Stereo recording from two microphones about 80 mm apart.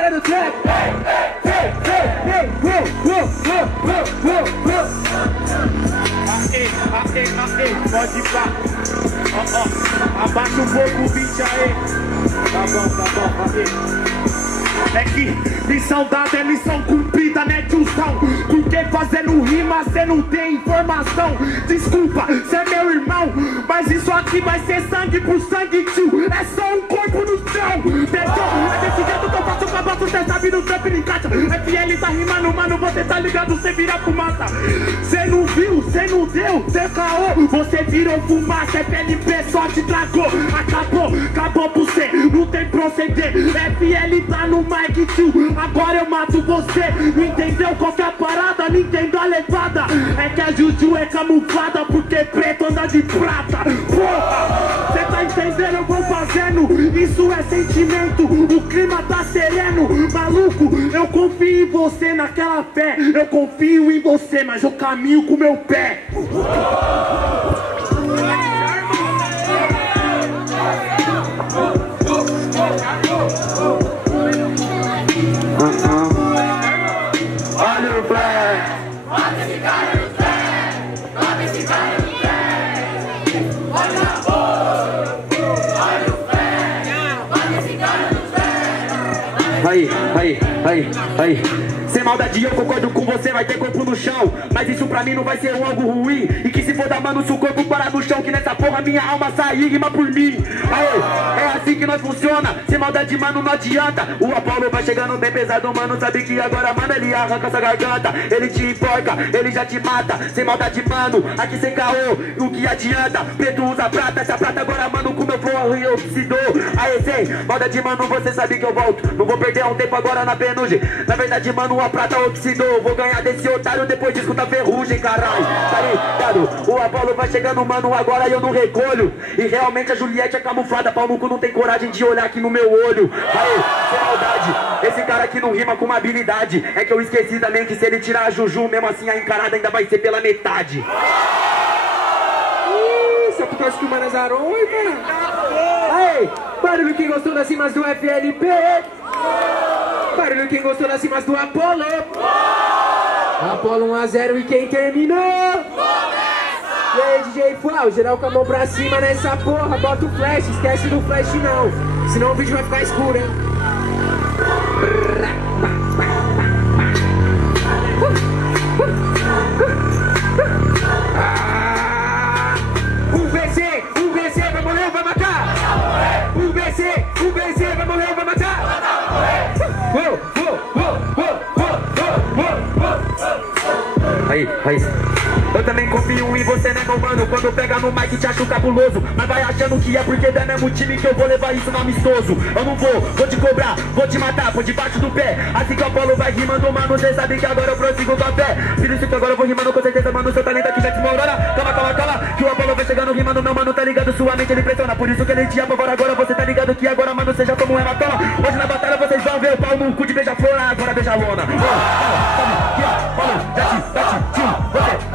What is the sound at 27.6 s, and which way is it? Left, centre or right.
Music, right.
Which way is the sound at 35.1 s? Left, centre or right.
Right.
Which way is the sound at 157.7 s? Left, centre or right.
Right.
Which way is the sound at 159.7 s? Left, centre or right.
Centre.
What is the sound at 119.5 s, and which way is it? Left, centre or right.
Music, right.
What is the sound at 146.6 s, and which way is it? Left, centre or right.
A man's voice, right.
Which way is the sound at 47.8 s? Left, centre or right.
Right.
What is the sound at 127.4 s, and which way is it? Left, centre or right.
Music, right.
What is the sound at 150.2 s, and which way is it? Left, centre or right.
A man's voice, right.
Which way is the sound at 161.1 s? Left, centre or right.
Right.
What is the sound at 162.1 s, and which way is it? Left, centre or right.
A man's voice, right.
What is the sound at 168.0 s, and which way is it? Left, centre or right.
Music, right.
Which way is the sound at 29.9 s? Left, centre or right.
Right.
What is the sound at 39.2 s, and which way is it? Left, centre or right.
Music, right.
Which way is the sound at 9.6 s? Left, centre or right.
Right.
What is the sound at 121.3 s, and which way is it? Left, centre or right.
Music, right.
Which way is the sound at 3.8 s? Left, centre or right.
Right.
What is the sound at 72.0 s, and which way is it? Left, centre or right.
Music, centre.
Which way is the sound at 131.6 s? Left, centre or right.
Right.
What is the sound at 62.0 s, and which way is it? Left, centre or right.
Speech, right.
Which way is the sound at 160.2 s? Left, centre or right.
Right.